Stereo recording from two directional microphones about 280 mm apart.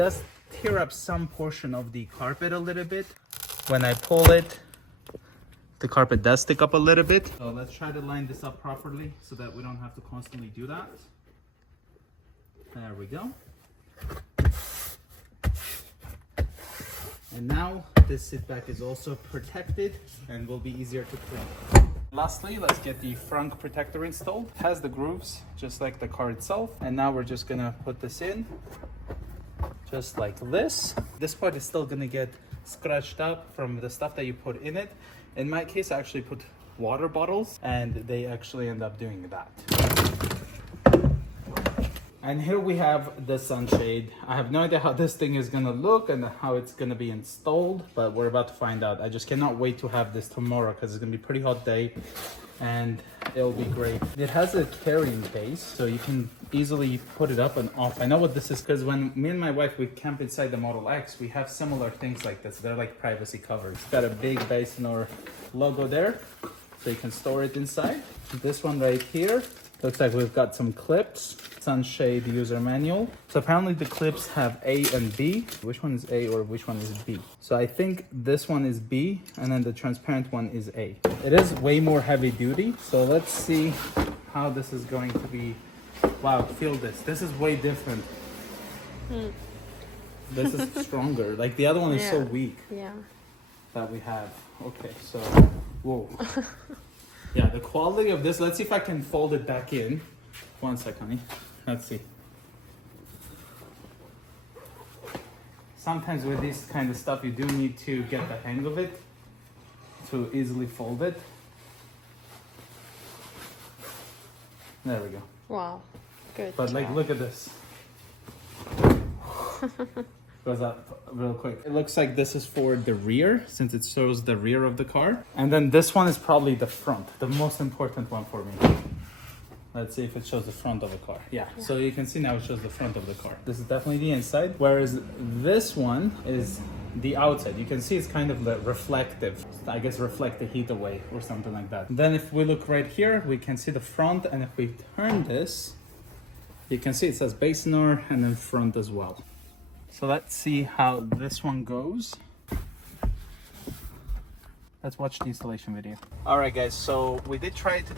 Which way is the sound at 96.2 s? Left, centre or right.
Centre.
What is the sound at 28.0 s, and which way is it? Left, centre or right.
A man's voice, centre.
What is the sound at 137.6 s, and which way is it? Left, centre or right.
Speech, centre.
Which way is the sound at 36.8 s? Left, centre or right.
Right.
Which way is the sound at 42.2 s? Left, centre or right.
Centre.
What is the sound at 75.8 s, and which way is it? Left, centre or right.
Speech, centre.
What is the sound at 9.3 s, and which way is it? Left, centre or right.
Speech, centre.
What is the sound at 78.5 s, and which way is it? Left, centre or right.
Speech, centre.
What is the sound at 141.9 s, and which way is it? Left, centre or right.
Speech, left.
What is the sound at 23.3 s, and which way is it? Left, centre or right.
Speech, right.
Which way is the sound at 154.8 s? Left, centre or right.
Centre.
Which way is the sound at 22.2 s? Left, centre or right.
Right.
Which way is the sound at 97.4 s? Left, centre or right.
Centre.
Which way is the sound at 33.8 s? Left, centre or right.
Centre.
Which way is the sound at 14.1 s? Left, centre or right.
Centre.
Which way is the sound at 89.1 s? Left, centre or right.
Centre.